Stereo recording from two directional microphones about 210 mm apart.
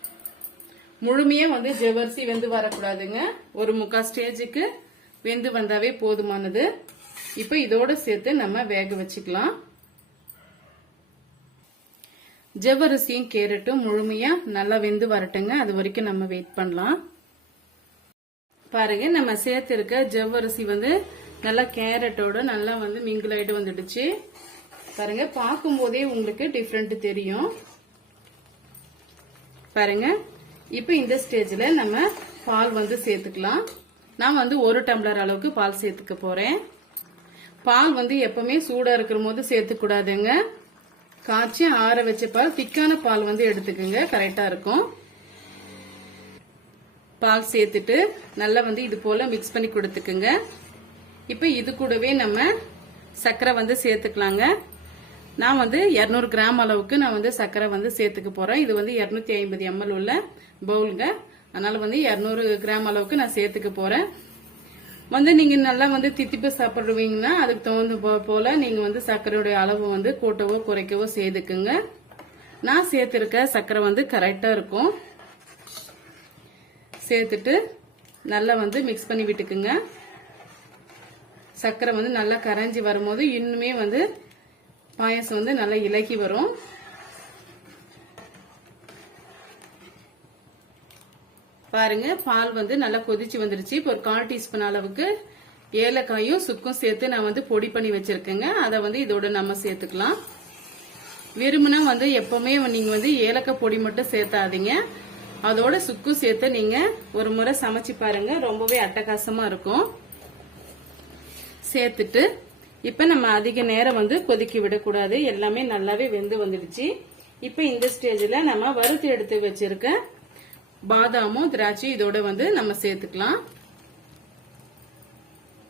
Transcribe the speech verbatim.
முழுமையா வந்து ஜவ்வரிசி வெந்து வரக்கூடாதுங்க. ஒரு முக்கால் ஸ்டேஜுக்கு வெந்து வந்தாவே போதுமானது. இப்ப இதோட சேர்த்து நம்ம வேக வச்சுக்கலாம். ஜவ்வரிசியும் கேரட்டும் முழுமையா நல்லா வெந்து வரட்டுங்க. அது வரைக்கும் நம்ம வெயிட் பண்ணலாம். பாருங்க, நம்ம சேர்த்திருக்க ஜவ்வரிசி வந்து நல்லா கேரட்டோட நல்லா வந்து மிங்கிள் ஆயிட்டு வந்துடுச்சு. பாருங்க, பார்க்கும் போதே உங்களுக்கு டிஃபரெண்ட் தெரியும். பாருங்க, இப்ப இந்த ஸ்டேஜ்ல நம்ம பால் வந்து சேர்த்துக்கலாம். நான் வந்து ஒரு டம்ளர் அளவுக்கு பால் சேர்த்துக்க போறேன். பால் வந்து எப்பவுமே சூடா இருக்கிற போது சேர்த்துக்க கூடாதுங்க. காய்ச்சி ஆற வச்ச பால், திக்கான பால் வந்து எடுத்துக்கோங்க, கரெக்டா இருக்கும். பால் சேர்த்துட்டு நல்லா வந்து இது போல மிக்ஸ் பண்ணி கொடுத்துக்குங்க. இப்ப இது கூடவே நம்ம சர்க்கரை வந்து சேர்த்துக்கலாங்க. நான் வந்து இருநூறு கிராம் அளவுக்கு நான் வந்து சர்க்கரை வந்து சேர்த்துக்க போறேன். இது வந்து இருநூத்தி ஐம்பது எம்எல் உள்ள பவுலுங்க. அதனால வந்து இருநூறு கிராம் அளவுக்கு நான் சேர்த்துக்க போறேன். வந்து நீங்க நல்லா வந்து தித்திப்பு சாப்பிடுவீங்கன்னா அதுக்கு தகுந்த போல நீங்க வந்து சர்க்கரையுடைய அளவு வந்து கூட்டவோ குறைக்கவோ செய்துக்குங்க. நான் சேர்த்திருக்க சர்க்கரை வந்து கரெக்டா இருக்கும். சேர்த்துட்டு நல்லா வந்து மிக்ஸ் பண்ணி விட்டுக்குங்க. சர்க்கரை வந்து நல்லா கரைஞ்சி வரும்போது இன்னுமே வந்து பாயசம் வந்து நல்லா இலகி வரும். பாருங்க, பால் வந்து நல்லா கொதிச்சு வந்துருச்சு. இப்போ ஒரு கால் டீஸ்பூன் அளவுக்கு ஏலக்காயும் சுக்கும் சேர்த்து நான் வந்து பொடி பண்ணி வச்சிருக்கேங்க. அதை வந்து இதோட நம்ம சேர்த்துக்கலாம். விரும்பினா வந்து எப்பவுமே நீங்க வந்து ஏலக்காய் பொடி மட்டும் சேர்த்தாதீங்க, அதோட சுக்கும் சேர்த்து நீங்க ஒரு முறை சமைச்சு பாருங்க, ரொம்பவே அட்டகாசமா இருக்கும். சேர்த்துட்டு இப்ப நம்ம அதிக நேரம் வந்து கொதிக்க விடக்கூடாது. எல்லாமே நல்லாவே வெந்து வந்துடுச்சு. இப்ப இந்த ஸ்டேஜ்ல நம்ம வறுத்து எடுத்து வச்சிருக்க பாதாமும் திராட்சை இதோட வந்து நம்ம சேர்த்துக்கலாம்.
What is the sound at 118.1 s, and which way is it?
A woman's voice, 35° right (ahead or behind).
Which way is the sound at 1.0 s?
45° right (ahead or behind).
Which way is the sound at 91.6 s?
45° right (ahead or behind).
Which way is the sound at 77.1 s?
45° right (ahead or behind).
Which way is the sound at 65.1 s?
45° right (ahead or behind).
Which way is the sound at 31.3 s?
40° right (ahead or behind).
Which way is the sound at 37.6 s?
50° right (ahead or behind).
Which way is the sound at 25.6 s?
40° right (ahead or behind).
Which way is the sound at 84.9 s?
45° right (ahead or behind).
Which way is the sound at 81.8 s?
45° right (ahead or behind).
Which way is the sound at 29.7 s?
50° right (ahead or behind).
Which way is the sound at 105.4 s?
55° right (ahead or behind).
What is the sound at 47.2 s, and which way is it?
A woman's voice, 50° right (ahead or behind).